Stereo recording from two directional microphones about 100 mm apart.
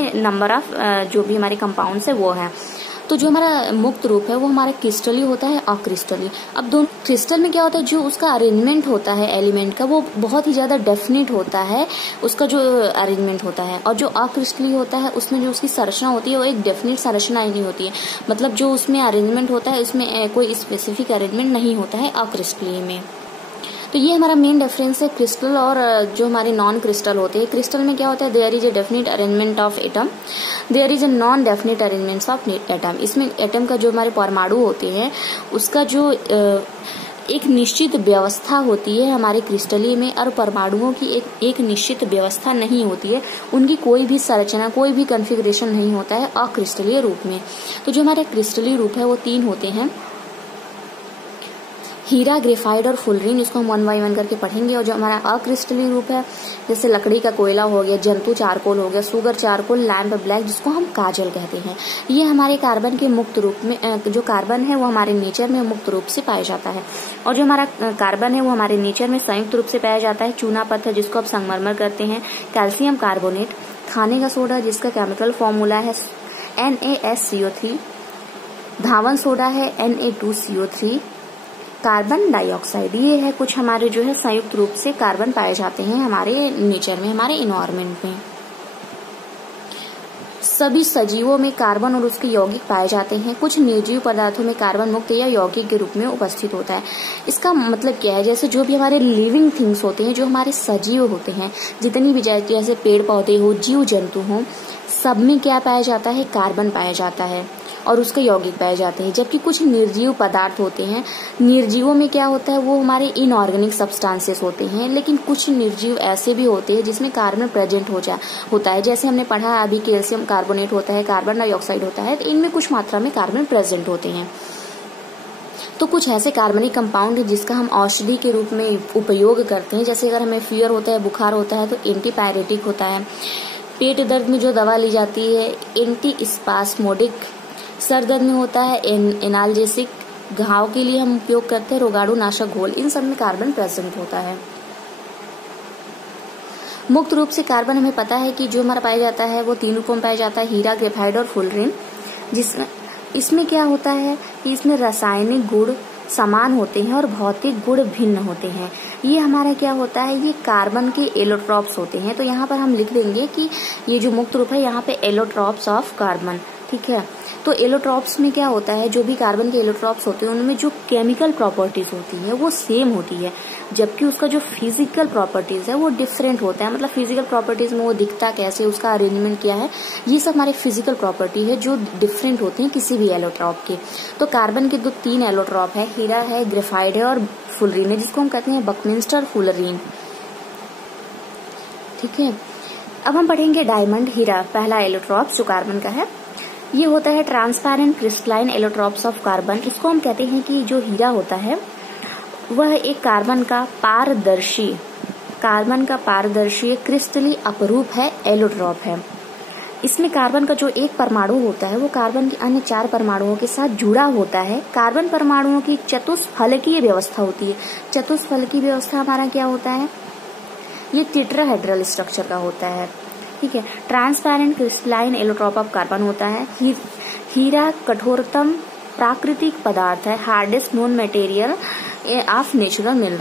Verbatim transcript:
Number of जो भी हमारे कंपाउंड्स है वो है। तो जो हमारा मुक्त रूप है वो हमारा क्रिस्टली होता है, अक्रिस्टली। अब दोनों क्रिस्टल में क्या होता है, जो उसका अरेंजमेंट होता है एलिमेंट का वो बहुत ही ज्यादा डेफिनेट होता है, उसका जो अरेंजमेंट होता है। और जो अक्रिस्टली होता है उसमें जो उसकी संरचना होती है वो एक डेफिनेट संरचना नहीं होती है, मतलब जो उसमें अरेंजमेंट होता है उसमें कोई स्पेसिफिक अरेंजमेंट नहीं होता है अक्रिस्टली में। तो ये हमारा मेन डिफरेंस है क्रिस्टल और जो हमारे नॉन क्रिस्टल होते हैं। क्रिस्टल में क्या होता है, there is a definite arrangement of atom, there is a non definite arrangements of atom. इसमें एटम का जो हमारे परमाणु होते हैं उसका जो एक निश्चित व्यवस्था होती है हमारे क्रिस्टली में, और परमाणुओं की एक एक निश्चित व्यवस्था नहीं होती है, उनकी कोई भी संरचना कोई भी कॉन्फ़िगरेशन नहीं होता है अक्रिस्टलीय रूप में। तो जो हमारे क्रिस्टलीय रूप है वो तीन होते हैं, हीरा, ग्रेफाइट और फुलरीन। इसको हम वन बाय वन करके पढ़ेंगे। और जो हमारा अक्रिस्टलीय रूप है जैसे लकड़ी का कोयला हो गया, जंतु चारकोल हो गया, सुगर चारकोल, लैम्प ब्लैक जिसको हम काजल कहते हैं, ये हमारे कार्बन के मुक्त रूप में, जो कार्बन है वो हमारे नेचर में मुक्त रूप से पाया जाता है। और जो हमारा कार्बन है वो हमारे नेचर में संयुक्त रूप से पाया जाता है। चूना पत्थर जिसको आप संगमरमर करते हैं, कैल्शियम कार्बोनेट, खाने का सोडा जिसका केमिकल फॉर्मूला है N A S C O three, Dhawan soda है N A to C O three, carbon dioxide. ये है कुछ हमारे जो है संयुक्त रूप से कार्बन पाए जाते हैं हमारे नेचर में, हमारे इन्वायरमेंट में। सभी सजीवों में कार्बन और उसके यौगिक पाए जाते हैं। कुछ निर्जीव पदार्थों में कार्बन मुक्त या यौगिक के रूप में उपस्थित होता है। इसका मतलब क्या है, जैसे जो भी हमारे लिविंग थिंग्स होते हैं, जो हमारे सजीव होते हैं, जितनी भी जैसे पेड़ पौधे हो, जीव जंतु हो, सब में क्या पाया जाता है, कार्बन पाया जाता है और उसके यौगिक पाए जाते हैं। जबकि कुछ निर्जीव पदार्थ होते हैं, निर्जीवों में क्या होता है, वो हमारे इनऑर्गेनिक सब्सटेंसेस होते हैं। लेकिन कुछ निर्जीव ऐसे भी होते हैं जिसमें कार्बन प्रेजेंट हो जा होता है, जैसे हमने पढ़ा अभी कैल्शियम कार्बोनेट होता है, कार्बन डाइऑक्साइड होता है, तो इनमें कुछ मात्रा में कार्बन प्रेजेंट होते हैं। तो कुछ ऐसे कार्बनिक कंपाउंड है जिसका हम औषधि के रूप में उपयोग करते हैं। जैसे अगर हमें फीवर होता है, बुखार होता है, तो एंटीपायरेटिक होता है। पेट दर्द में जो दवा ली जाती है एंटी स्पास्मोडिक, सर दर्द में होता है एनाल्जेसिक, घाव के लिए हम उपयोग करते हैं रोगाणु नाशक घोल, इन सब में कार्बन प्रेजेंट होता है। मुक्त रूप से कार्बन हमें पता है कि जो हमारा पाया जाता है वो तीन रूपों में पाया जाता है, हीरा, ग्रेफाइट और फुलरीन। जिसमें इसमें क्या होता है कि इसमें रासायनिक गुण समान होते हैं और भौतिक गुण भिन्न होते हैं। ये हमारा क्या होता है, ये कार्बन के एलोट्रॉप्स होते हैं। तो यहाँ पर हम लिख देंगे कि ये जो मुक्त रूप है यहाँ पे एलोट्रॉप्स ऑफ कार्बन, ठीक है। तो एलोट्रॉप्स में क्या होता है, जो भी कार्बन के एलोट्रॉप्स होते हैं उनमें जो केमिकल प्रॉपर्टीज होती है वो सेम होती है, जबकि उसका जो फिजिकल प्रॉपर्टीज है वो डिफरेंट होता है। मतलब फिजिकल प्रॉपर्टीज में वो दिखता कैसे, उसका अरेंजमेंट क्या है, ये सब हमारे फिजिकल प्रॉपर्टी है जो डिफरेंट होते हैं किसी भी एलोट्रॉप के। तो कार्बन के दो तीन एलोट्रॉप है, हीरा है, ग्रेफाइट है और फुलरीन है, जिसको हम कहते हैं बकमिंस्टर फुलरीन, ठीक है। अब हम पढ़ेंगे डायमंड, हीरा, पहला एलोट्रॉप जो कार्बन का है। ये होता है transparent crystalline allotropes of carbon. इसको हम कहते हैं कि जो हीरा होता है वह एक कार्बन का पारदर्शी कार्बन का पारदर्शी क्रिस्टली अपरूप है, एलोट्रॉप है। इसमें कार्बन का जो एक परमाणु होता है वो कार्बन के अन्य चार परमाणुओं के साथ जुड़ा होता है। कार्बन परमाणुओं की चतुष्फलकीय व्यवस्था होती है। चतुष्फलकीय व्यवस्था हमारा क्या होता है, ये टेट्राहेड्रल स्ट्रक्चर का होता है, ठीक है। Transparent crystalline allotrope of carbon होता है। ही, हीरा कठोरतम प्राकृतिक पदार्थ है, hardest known material of natural mineral.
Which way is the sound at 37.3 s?
85° left.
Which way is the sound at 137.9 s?
50° left (ahead or behind).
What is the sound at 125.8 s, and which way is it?
Speech, 45° left (ahead or behind).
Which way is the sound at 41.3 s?
70° left (ahead or behind).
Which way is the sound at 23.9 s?
45° left (ahead or behind).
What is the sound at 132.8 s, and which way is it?
A woman's voice, 50° left (ahead or behind).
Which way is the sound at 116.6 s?
35° left (ahead or behind).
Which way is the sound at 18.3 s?
55° left (ahead or behind).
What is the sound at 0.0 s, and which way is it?
A woman's voice, 20° left (ahead or behind).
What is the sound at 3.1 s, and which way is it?
A woman's voice, 45° left (ahead or behind).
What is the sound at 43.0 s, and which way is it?
Speech, 30° left (ahead or behind).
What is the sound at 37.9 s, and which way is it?
A woman's voice, 45° left (ahead or behind).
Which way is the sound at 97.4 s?
35° left (ahead or behind).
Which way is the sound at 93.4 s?
35° left (ahead or behind).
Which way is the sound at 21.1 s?
55° left (ahead or behind).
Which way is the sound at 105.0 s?
40° left (ahead or behind).